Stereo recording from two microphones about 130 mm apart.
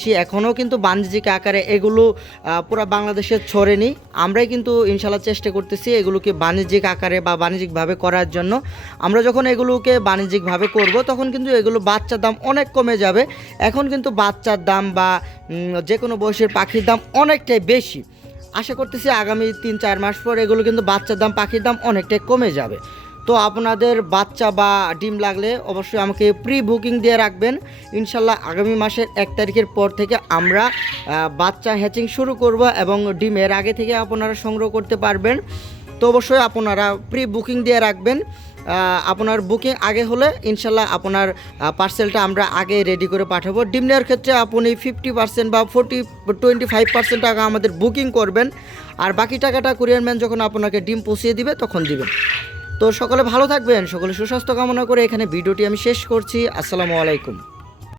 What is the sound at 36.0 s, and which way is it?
Speech, centre (ahead or behind).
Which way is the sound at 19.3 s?
5° right (ahead or behind).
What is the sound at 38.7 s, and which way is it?
Speech, centre (ahead or behind).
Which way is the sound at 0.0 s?
Centre (ahead or behind).